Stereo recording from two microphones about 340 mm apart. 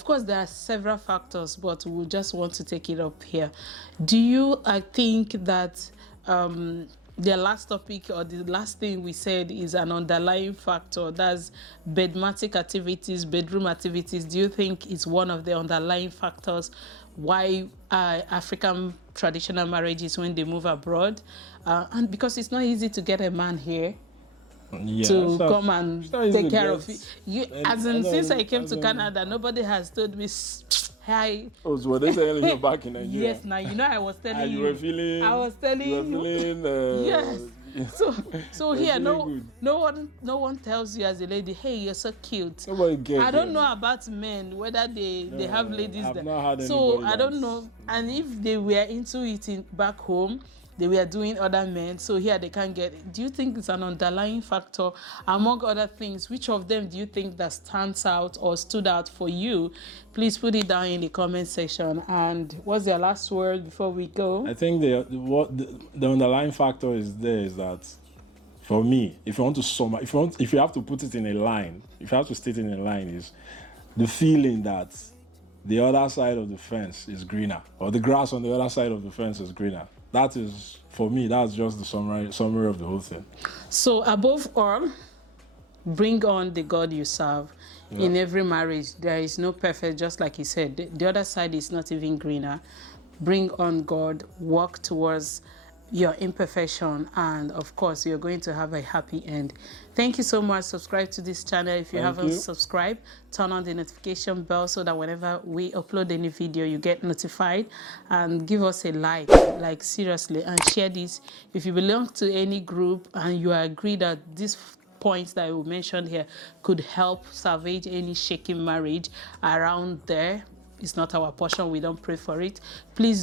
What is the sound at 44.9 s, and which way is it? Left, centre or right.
A man's voice, right.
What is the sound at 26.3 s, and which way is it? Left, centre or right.
A woman's voice, right.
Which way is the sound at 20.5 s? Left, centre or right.
Right.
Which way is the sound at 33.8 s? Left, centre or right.
Right.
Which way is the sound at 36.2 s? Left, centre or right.
Centre.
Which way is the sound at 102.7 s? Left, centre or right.
Right.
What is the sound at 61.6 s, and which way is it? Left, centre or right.
Speech, right.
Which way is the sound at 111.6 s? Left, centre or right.
Right.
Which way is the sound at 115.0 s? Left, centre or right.
Right.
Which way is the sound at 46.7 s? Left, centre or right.
Right.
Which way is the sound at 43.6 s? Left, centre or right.
Right.